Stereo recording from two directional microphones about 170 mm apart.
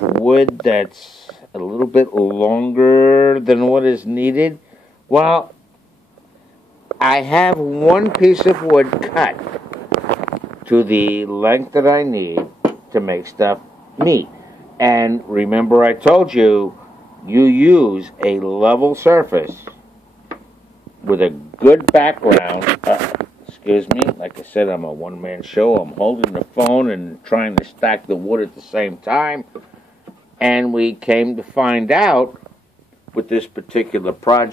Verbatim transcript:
wood that's a little bit longer than what is needed. Well, I have one piece of wood cut to the length that I need to make stuff neat. And remember I told you, you use a level surface with a good background. Uh, excuse me, like I said, I'm a one-man show. I'm holding the phone and trying to stack the wood at the same time. And we came to find out with this particular project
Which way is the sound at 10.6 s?
10° right (ahead or behind).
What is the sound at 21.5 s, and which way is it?
Speech, 10° left (ahead or behind).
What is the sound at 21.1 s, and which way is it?
Speech, 10° right (ahead or behind).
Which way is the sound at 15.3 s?
10° right (ahead or behind).